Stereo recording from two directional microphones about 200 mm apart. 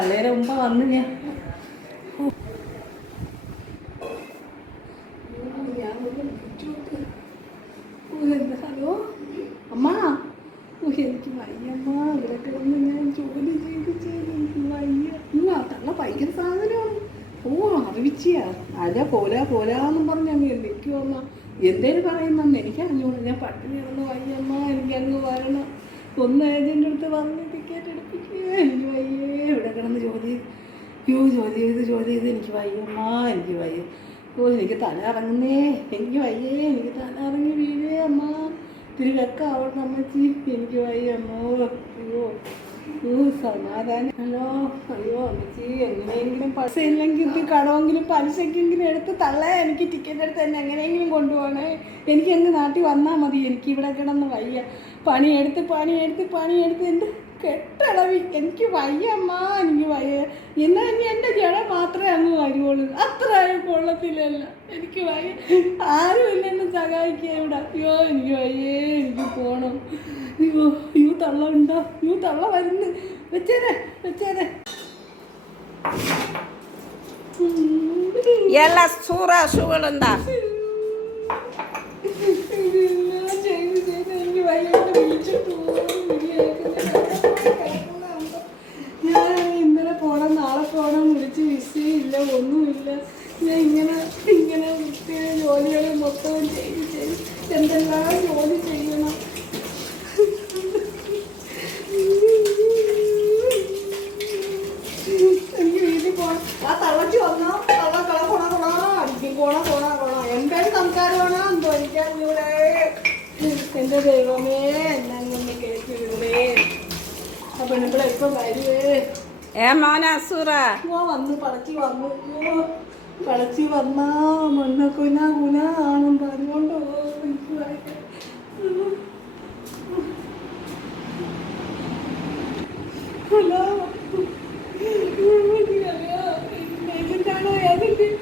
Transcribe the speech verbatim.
നേരം മുമ്പ് വന്ന് ഞാൻ ഹലോ അമ്മ, എനിക്ക് വയ്യമ്മ. ഇവിടെ കിടന്ന് ഞാൻ ജോലി ചെയ്ത് ചെയ്ത് എനിക്ക് വയ്യ. ഇല്ല തള്ള ഭയങ്കര സാധനമാണ്. ഓ അറിവിച്ചിയാ അല്ല പോല പോലാന്നും പറഞ്ഞ് അങ്ങ് എനിക്ക് വന്ന എന്തേലും പറയുന്നെന്ന് എനിക്ക് അറിഞ്ഞോളൂ. ഞാൻ പട്ടിണി കിടന്ന് വയ്യമ്മ, എനിക്കങ്ങ് വരണം. ഒന്ന് ഏജൻ്റെ അടുത്ത് പറഞ്ഞ് ടിക്കറ്റ് എടുപ്പിക്കുക. എനിക്ക് വയ്യേ. ഇവിടെ കിടന്ന് ജോലി യോ ജോലി ചെയ്ത് ജോലി ചെയ്ത് എനിക്ക് വയ്യമ്മ, എനിക്ക് വയ്യ. ഓ എനിക്ക് തല ഇറങ്ങുന്നേ, എനിക്ക് വയ്യേ. എനിക്ക് തല ഇറങ്ങി വീഴേ അമ്മ. ഇത്തിരി വെക്ക അവിടെ അമ്മച്ചി, എനിക്ക് വയ്യമ്മോ. അയ്യോ ഓ സമാധാനം. ഹലോ അയ്യോ അമ്മച്ചി, എങ്ങനെയെങ്കിലും പൈസ ഇല്ലെങ്കിൽ കടമെങ്കിലും പലിശക്കെങ്കിലും എടുത്ത് തള്ളേ എനിക്ക് ടിക്കറ്റ് എടുത്ത് തന്നെ എങ്ങനെയെങ്കിലും കൊണ്ടുപോകണേ. എനിക്ക് അങ്ങ് നാട്ടിൽ വന്നാൽ മതി. എനിക്ക് ഇവിടെ കിടന്ന് വയ്യ. പണിയെടുത്ത് പണിയെടുത്ത് പണിയെടുത്ത് എൻ്റെ കെട്ടളവി. എനിക്ക് വയ്യമ്മ, എനിക്ക് വയ്യ. എന്നാൽ ഇനി എൻ്റെ ജട മാത്രമേ അങ്ങ് വരുവുള്ളൂ. അത്രയും കൊള്ളത്തില്ലല്ലോ. എനിക്ക് വയ്യ. ആരും ഇല്ല എന്നെ സഹായിക്കുക ഇവിടെ. അയ്യോ എനിക്ക് വയ്യേ, എനിക്ക് പോകണം. അയ്യോ യൂ തള്ള ഉണ്ടോ? യൂ തള്ള വരുന്നു. വെച്ചേരെ വെച്ചേരെ. ಎಲ್ಲ ಸೂರ ಸುಗಳಿಂದ എനിക്ക് വയ്യ. വിളിച്ചിട്ടു ഞാൻ ഇന്നലെ പോകണം, നാളെ പോകണം, വിളിച്ച് വിഷയമില്ല, ഒന്നുമില്ല. ഞാൻ ഇങ്ങനെ ഇങ്ങനെ ജോലികൾ മൊത്തം ചെയ്ത് ചെയ്ത് എന്തെല്ലാം ജോലി ചെയ്യണം. എനിക്ക് വീട്ടിൽ പോകണം. ആ തള്ളച്ച് വന്നോ തള്ള കള കൊണ കൊണ അടിക്കും. കൊണ കൊണ കൊണ എന്തായാലും സംസ്കാരമാണോ എന്തോ എനിക്കറിഞ്ഞൂടെ. എൻ്റെ ദൈവമേ എന്നൊന്ന് കേട്ടി വിടേ. ആ പെണ്ണുമ്പോൾ ഇപ്പം വരുവേ. ഏ മോനാസുറ ഓ വന്ന് പടച്ചി വന്നു. ഓ പടച്ചി വന്നാ മണ്ണ കുന കുന ആണെന്ന് പറഞ്ഞോണ്ടോ. ഹലോ ഏജന്റാണോ? ഏജന്റ്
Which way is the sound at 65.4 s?
20° left (ahead or behind).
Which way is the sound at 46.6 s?
20° left (ahead or behind).